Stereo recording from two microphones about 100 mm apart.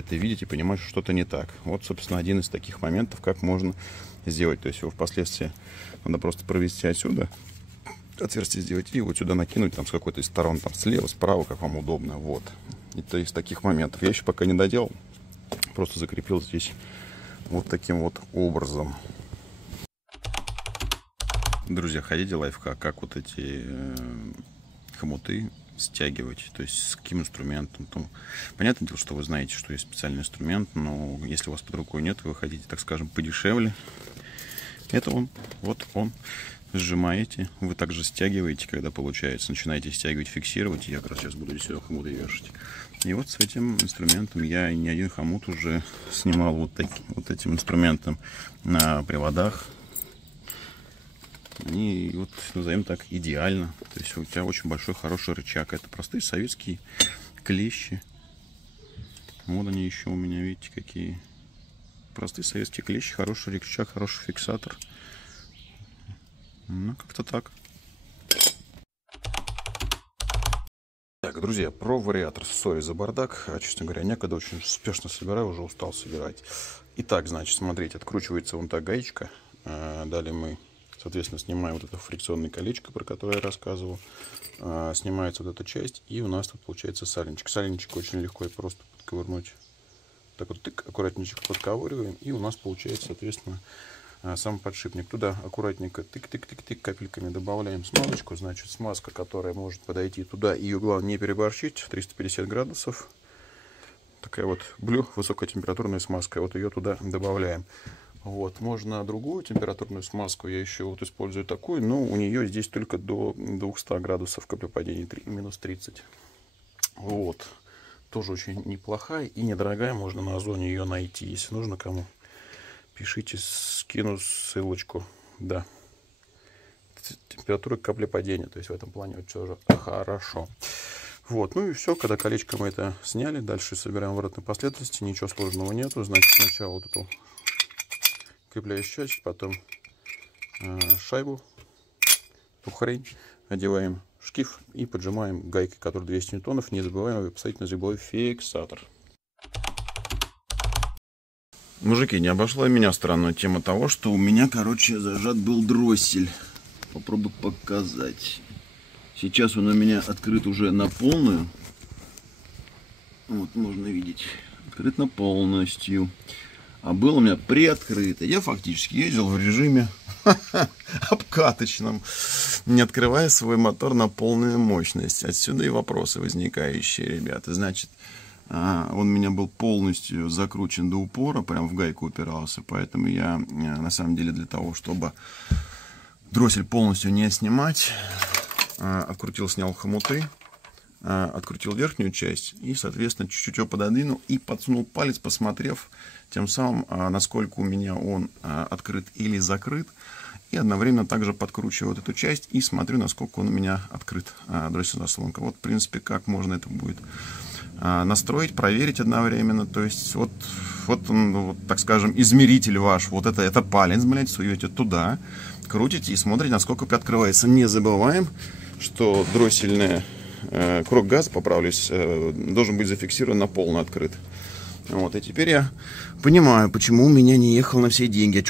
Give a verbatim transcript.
это видеть и понимать, что что-то не так. Вот, собственно, один из таких моментов, как можно сделать. То есть его впоследствии надо просто провести отсюда, отверстие сделать и вот сюда накинуть там с какой-то из сторон, там слева, справа, как вам удобно. Вот. Это из таких моментов. Я еще пока не доделал, просто закрепил здесь вот таким вот образом. Друзья, хотите лайфхак, как вот эти э, хомуты стягивать, то есть с каким инструментом. Там, понятное дело, что вы знаете, что есть специальный инструмент, но если у вас под рукой нет, вы хотите, так скажем, подешевле. Это он, вот он. Сжимаете, вы также стягиваете, когда получается. Начинаете стягивать, фиксировать. Я как раз сейчас буду сюда хомуты вешать. И вот с этим инструментом я не один хомут уже снимал вот, таки, вот этим инструментом на приводах. Они, вот, назовем так, идеально. То есть у тебя очень большой, хороший рычаг. Это простые советские клещи. Вот они еще у меня, видите, какие. Простые советские клещи, хороший рычаг, хороший фиксатор. Ну, как-то так. Так, друзья, про вариатор. Сори за бардак. Честно говоря, некогда, очень успешно собираю, уже устал собирать. Итак, значит, смотрите, откручивается вон та гаечка. Далее мы, соответственно, снимаем вот это фрикционное колечко, про которое я рассказывал. Снимается вот эта часть, и у нас тут получается сальничек. Сальничек очень легко и просто подковырнуть. Так вот, тык, аккуратненько подковыриваем, и у нас получается, соответственно, сам подшипник. Туда аккуратненько тык-тык-тык-тык капельками добавляем смазочку. Значит, смазка, которая может подойти туда. Ее главное не переборщить. триста пятьдесят градусов. Такая вот блю, высокотемпературная смазка. Вот ее туда добавляем. Вот. Можно другую температурную смазку. Я еще вот использую такую. Но у нее здесь только до двухсот градусов каплепадения. минус тридцать. Вот. Тоже очень неплохая и недорогая. Можно на Озоне ее найти. Если нужно кому, пишите, скину ссылочку. Да. Температура каплепадения. То есть в этом плане все же хорошо. Вот. Ну и все. Когда колечко мы это сняли, дальше собираем в обратной последовательности. Ничего сложного нету. Значит, сначала вот эту крепляющую часть, потом э, шайбу, ту хрень, одеваем шкив и поджимаем гайкой, которая двести ньютонов. Не забываем поставить на зигловой фиксатор. Мужики, не обошла меня странная тема того, что у меня, короче, зажат был дроссель. Попробую показать. Сейчас он у меня открыт уже на полную. Вот, можно видеть. Открыт на полностью. А был у меня приоткрыто. Я фактически ездил в режиме обкаточном, не открывая свой мотор на полную мощность. Отсюда и вопросы возникающие, ребята. Значит, он у меня был полностью закручен до упора, прям в гайку упирался. Поэтому я, на самом деле, для того, чтобы дроссель полностью не снимать, открутил, снял хомуты, открутил верхнюю часть и, соответственно, чуть-чуть его пододвинул и подсунул палец, посмотрев тем самым, насколько у меня он открыт или закрыт. И одновременно также подкручиваю вот эту часть и смотрю, насколько он у меня открыт, дроссельная заслонка. Вот, в принципе, как можно это будет настроить, проверить одновременно. То есть, вот, вот он, вот, так скажем, измеритель ваш. Вот это, это палец, блядь, суете туда, крутите и смотрите, насколько открывается. Не забываем, что дроссельная э, круг газа, поправлюсь, э, должен быть зафиксирован на полно открыт. Вот, и теперь я понимаю, почему у меня не ехал на все деньги.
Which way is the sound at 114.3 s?
20° left (ahead or behind).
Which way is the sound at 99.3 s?
25° left (ahead or behind).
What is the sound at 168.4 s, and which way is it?
Speech, 5° left (ahead or behind).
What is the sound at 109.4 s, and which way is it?
Speech, 45° left (ahead or behind).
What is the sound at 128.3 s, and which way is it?
Speech, 30° left (ahead or behind).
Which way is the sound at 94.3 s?
10° left (ahead or behind).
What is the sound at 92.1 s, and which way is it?
Speech, 15° right (ahead or behind).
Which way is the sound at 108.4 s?
40° left (ahead or behind).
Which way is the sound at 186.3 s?
30° left (ahead or behind).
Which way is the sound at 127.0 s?
15° left (ahead or behind).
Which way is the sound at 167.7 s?
45° right (ahead or behind).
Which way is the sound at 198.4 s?
5° left (ahead or behind).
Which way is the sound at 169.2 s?
25° left (ahead or behind).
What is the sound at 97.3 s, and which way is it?
Speech, 25° right (ahead or behind).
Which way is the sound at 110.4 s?
80° left.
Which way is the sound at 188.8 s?
20° left (ahead or behind).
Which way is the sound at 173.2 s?
25° left (ahead or behind).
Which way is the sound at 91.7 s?
10° left (ahead or behind).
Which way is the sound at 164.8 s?
5° left (ahead or behind).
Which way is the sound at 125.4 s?
20° left (ahead or behind).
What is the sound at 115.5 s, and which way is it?
Speech, 45° left (ahead or behind).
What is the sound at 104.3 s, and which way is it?
Speech, 20° left (ahead or behind).